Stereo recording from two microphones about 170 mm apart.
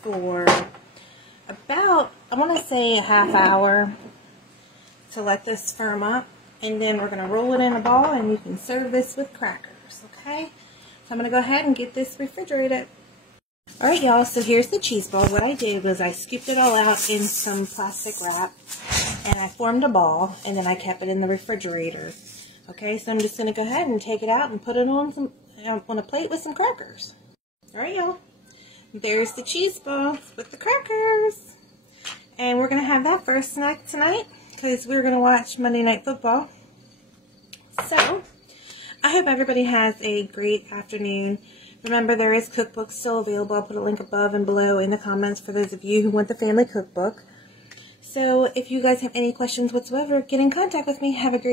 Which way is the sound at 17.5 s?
35° left (ahead or behind).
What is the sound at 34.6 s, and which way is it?
Speech, 35° left (ahead or behind).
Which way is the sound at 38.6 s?
35° left (ahead or behind).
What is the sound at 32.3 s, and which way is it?
A woman's voice, 35° left (ahead or behind).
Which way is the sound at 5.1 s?
35° left (ahead or behind).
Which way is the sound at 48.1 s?
30° left (ahead or behind).